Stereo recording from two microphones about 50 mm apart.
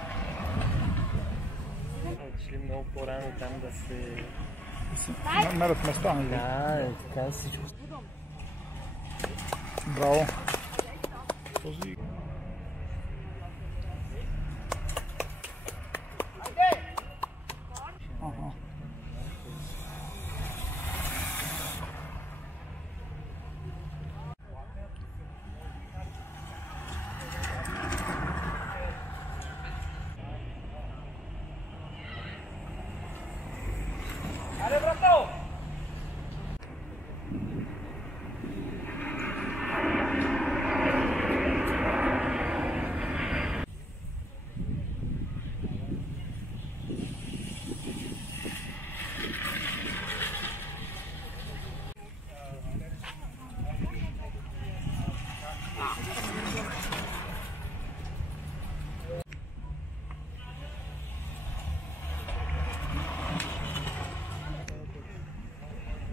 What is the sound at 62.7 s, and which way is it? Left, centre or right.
Vehicle, left.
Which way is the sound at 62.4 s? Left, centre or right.
Left.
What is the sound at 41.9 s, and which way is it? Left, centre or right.
Vehicle, right.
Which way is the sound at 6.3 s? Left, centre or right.
Left.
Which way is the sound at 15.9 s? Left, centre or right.
Left.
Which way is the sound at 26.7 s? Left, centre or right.
Left.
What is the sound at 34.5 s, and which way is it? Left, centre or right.
Vehicle, left.